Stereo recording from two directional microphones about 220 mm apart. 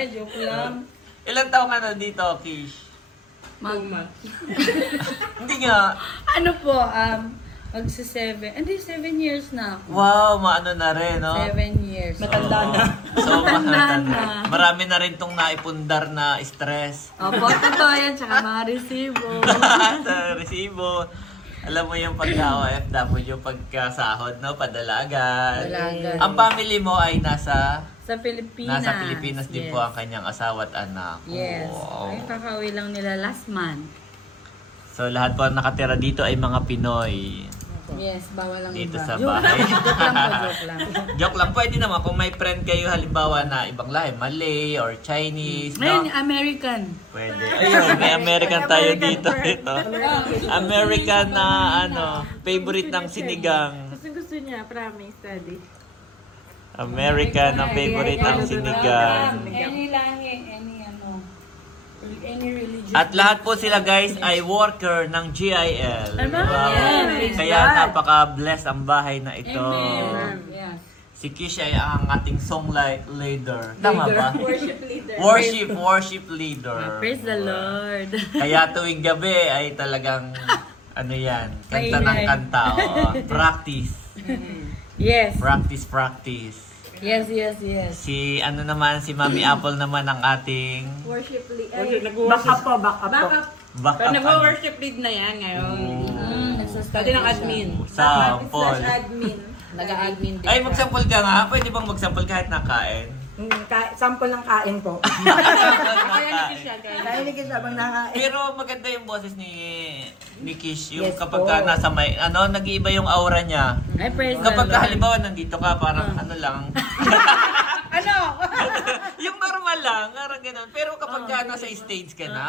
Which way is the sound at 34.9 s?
5° right (ahead or behind).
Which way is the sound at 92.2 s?
5° right (ahead or behind).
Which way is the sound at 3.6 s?
5° right (ahead or behind).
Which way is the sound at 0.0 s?
Centre (ahead or behind).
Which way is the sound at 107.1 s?
15° right (ahead or behind).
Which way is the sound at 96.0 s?
15° left (ahead or behind).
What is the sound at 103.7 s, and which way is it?
A woman's voice, 30° right (ahead or behind).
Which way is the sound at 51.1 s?
Centre (ahead or behind).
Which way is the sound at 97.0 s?
40° right (ahead or behind).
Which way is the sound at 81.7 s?
Centre (ahead or behind).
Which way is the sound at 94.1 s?
35° right (ahead or behind).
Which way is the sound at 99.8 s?
40° right (ahead or behind).